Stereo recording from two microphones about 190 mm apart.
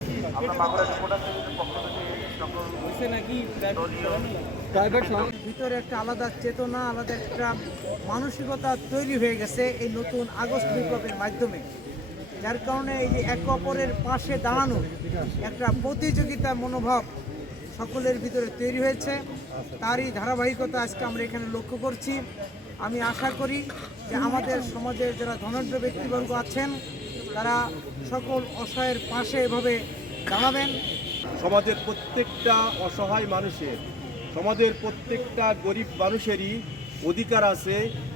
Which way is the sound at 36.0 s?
40° right (ahead or behind).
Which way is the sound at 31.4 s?
20° right (ahead or behind).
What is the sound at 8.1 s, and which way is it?
Speech, 15° left (ahead or behind).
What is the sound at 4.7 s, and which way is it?
Speech, 35° right (ahead or behind).